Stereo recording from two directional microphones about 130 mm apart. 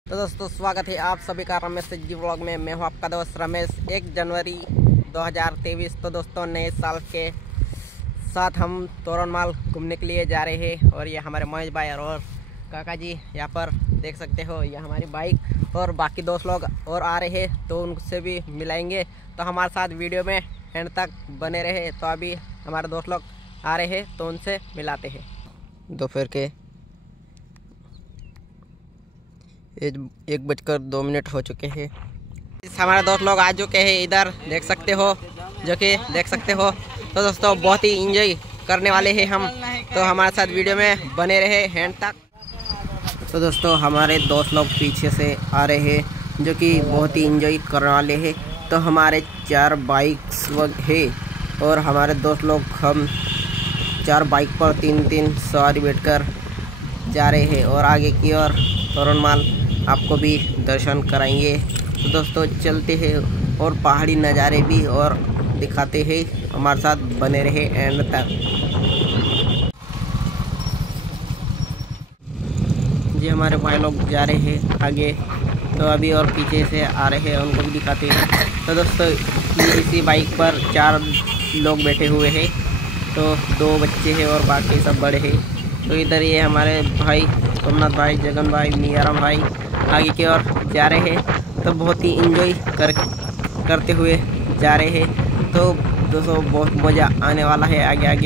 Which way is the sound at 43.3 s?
20° right (ahead or behind).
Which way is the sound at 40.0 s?
Centre (ahead or behind).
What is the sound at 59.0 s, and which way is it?
Speech, 20° right (ahead or behind).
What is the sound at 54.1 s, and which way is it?
Speech, 20° right (ahead or behind).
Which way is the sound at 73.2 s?
20° right (ahead or behind).